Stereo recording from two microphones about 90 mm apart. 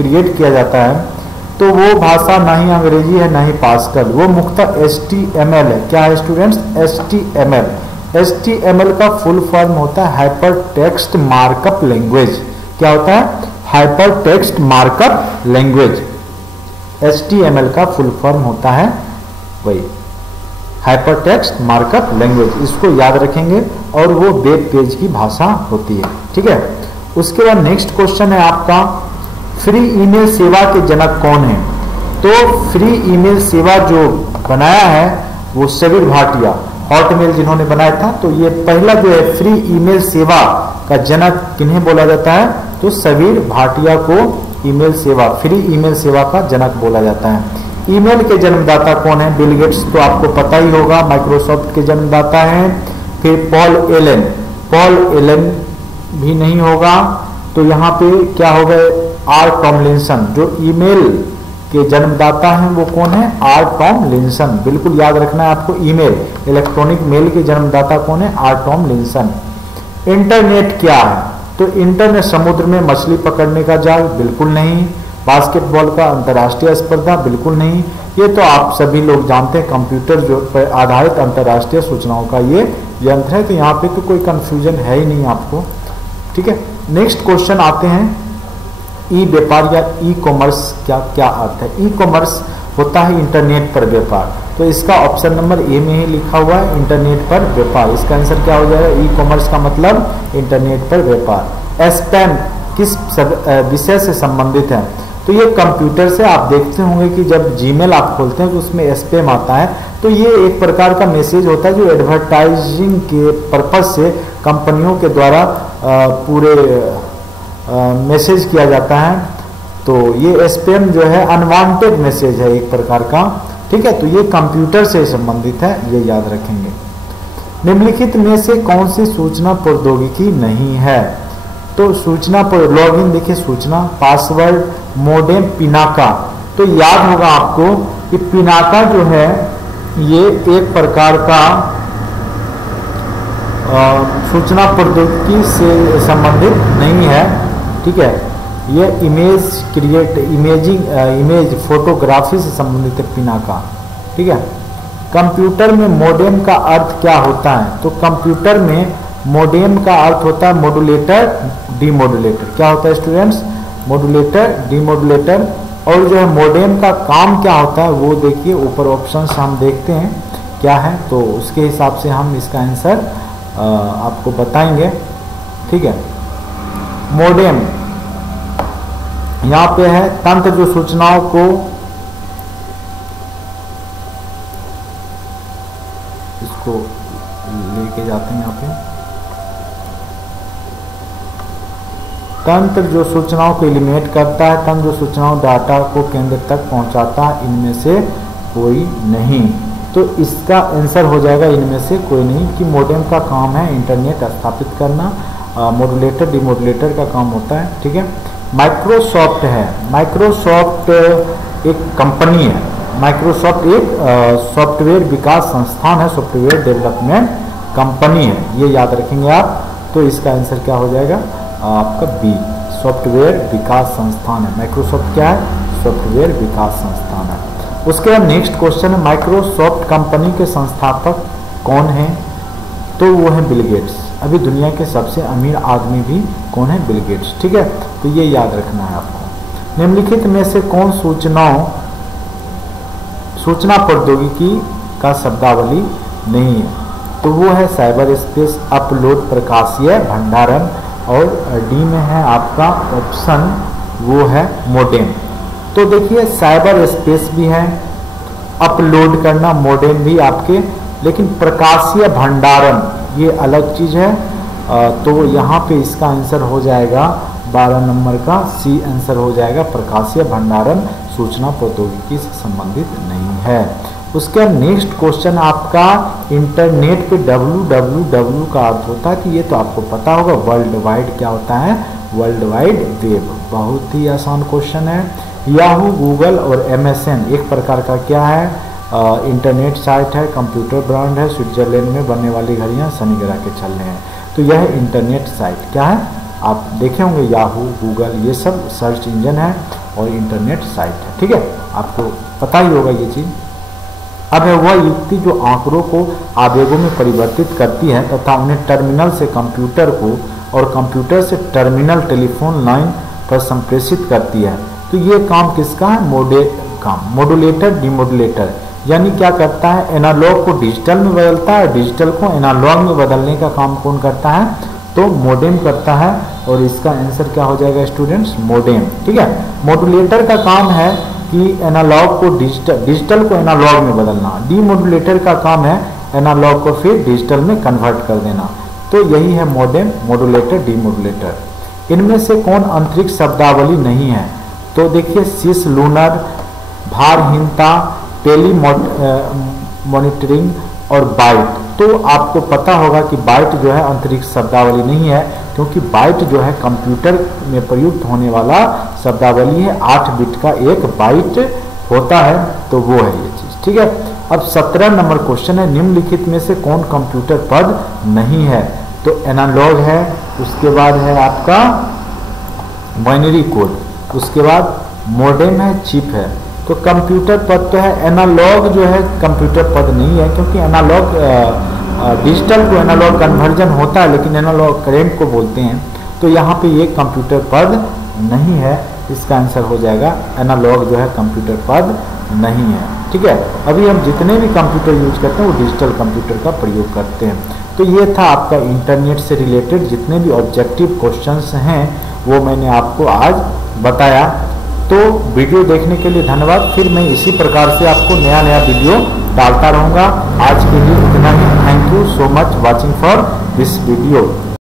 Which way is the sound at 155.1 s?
Centre (ahead or behind).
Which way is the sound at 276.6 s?
Centre (ahead or behind).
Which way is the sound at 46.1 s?
Centre (ahead or behind).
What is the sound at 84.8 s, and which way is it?
A man's voice, 30° left (ahead or behind).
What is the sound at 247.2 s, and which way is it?
A man's voice, centre (ahead or behind).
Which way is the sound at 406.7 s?
35° left (ahead or behind).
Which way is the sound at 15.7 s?
10° right (ahead or behind).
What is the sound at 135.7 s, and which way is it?
Speech, centre (ahead or behind).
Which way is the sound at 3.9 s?
Centre (ahead or behind).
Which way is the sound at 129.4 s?
Centre (ahead or behind).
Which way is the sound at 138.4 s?
10° left (ahead or behind).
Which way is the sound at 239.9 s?
Centre (ahead or behind).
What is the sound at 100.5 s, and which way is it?
A woman's voice, centre (ahead or behind).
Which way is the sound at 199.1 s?
30° left (ahead or behind).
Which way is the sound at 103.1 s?
Centre (ahead or behind).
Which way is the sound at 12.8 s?
Centre (ahead or behind).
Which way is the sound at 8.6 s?
5° right (ahead or behind).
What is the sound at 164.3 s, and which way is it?
A man's voice, centre (ahead or behind).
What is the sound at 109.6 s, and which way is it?
Speech, 35° left (ahead or behind).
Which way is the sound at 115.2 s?
Centre (ahead or behind).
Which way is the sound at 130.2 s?
40° left (ahead or behind).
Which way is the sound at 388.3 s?
30° left (ahead or behind).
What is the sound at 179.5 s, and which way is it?
A man's voice, centre (ahead or behind).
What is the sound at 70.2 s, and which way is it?
A man's voice, centre (ahead or behind).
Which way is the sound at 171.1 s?
20° right (ahead or behind).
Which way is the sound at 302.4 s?
Centre (ahead or behind).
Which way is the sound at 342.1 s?
Centre (ahead or behind).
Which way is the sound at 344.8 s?
Centre (ahead or behind).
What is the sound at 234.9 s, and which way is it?
A man's voice, 5° left (ahead or behind).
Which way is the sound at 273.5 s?
Centre (ahead or behind).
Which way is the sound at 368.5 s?
Centre (ahead or behind).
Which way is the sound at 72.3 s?
Centre (ahead or behind).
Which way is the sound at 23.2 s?
Centre (ahead or behind).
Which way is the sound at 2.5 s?
30° left (ahead or behind).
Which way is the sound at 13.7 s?
15° right (ahead or behind).